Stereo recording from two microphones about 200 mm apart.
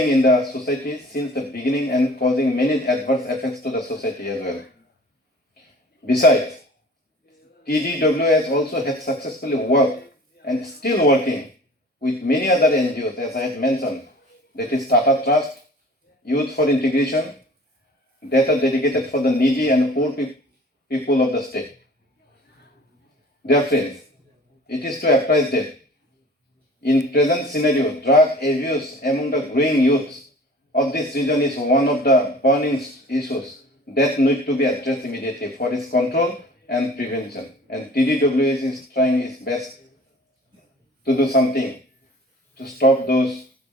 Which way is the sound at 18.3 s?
50° left (ahead or behind).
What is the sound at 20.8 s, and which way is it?
A man's voice, 50° left (ahead or behind).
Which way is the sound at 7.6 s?
50° left (ahead or behind).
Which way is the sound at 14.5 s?
50° left (ahead or behind).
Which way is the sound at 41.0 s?
50° left (ahead or behind).